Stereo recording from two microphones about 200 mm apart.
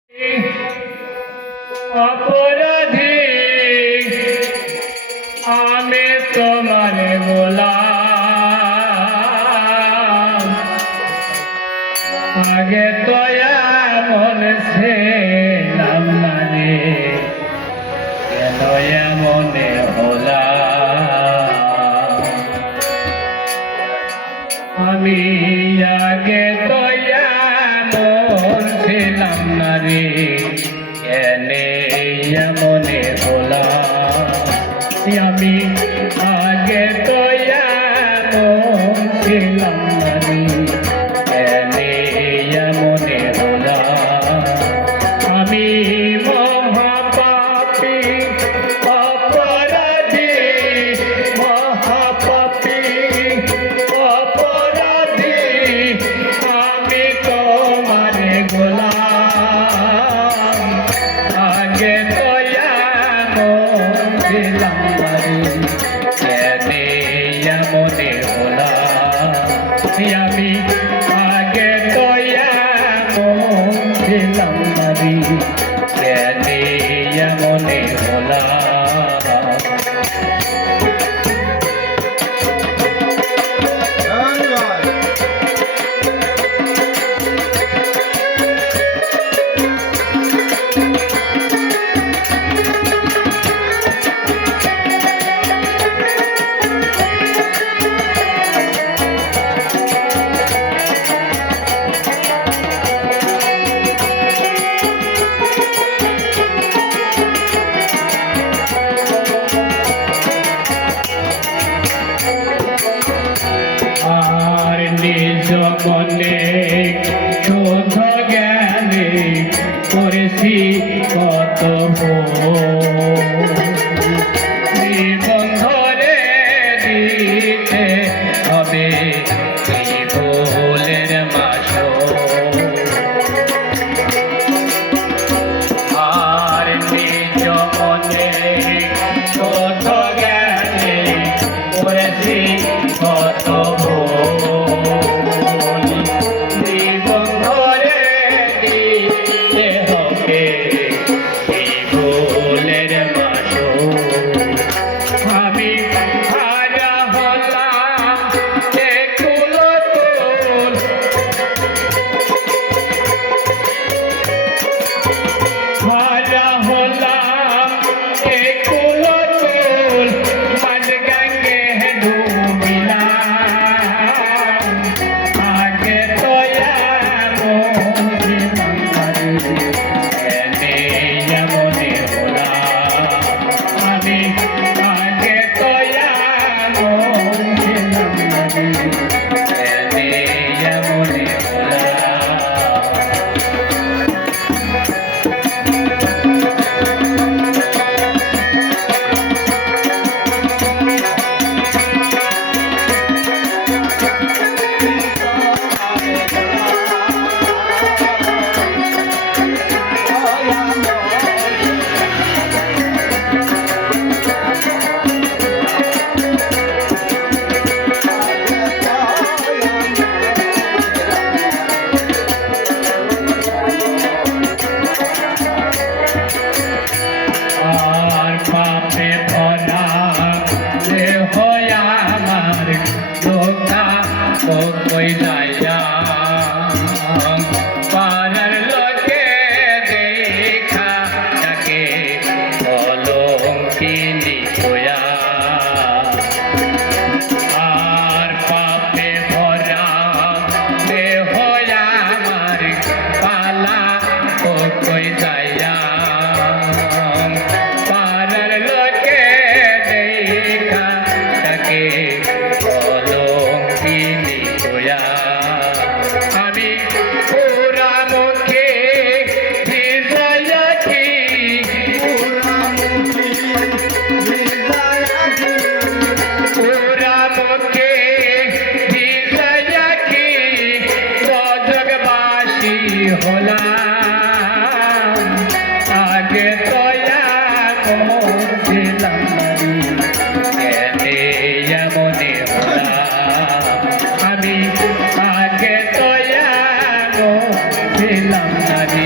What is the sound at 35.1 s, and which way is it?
Music, 45° right (ahead or behind).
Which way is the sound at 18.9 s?
50° right (ahead or behind).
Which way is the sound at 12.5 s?
50° right (ahead or behind).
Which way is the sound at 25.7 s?
50° right (ahead or behind).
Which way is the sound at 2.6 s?
45° right (ahead or behind).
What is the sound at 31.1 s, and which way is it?
Music, 55° right (ahead or behind).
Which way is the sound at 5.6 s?
50° right (ahead or behind).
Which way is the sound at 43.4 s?
50° right (ahead or behind).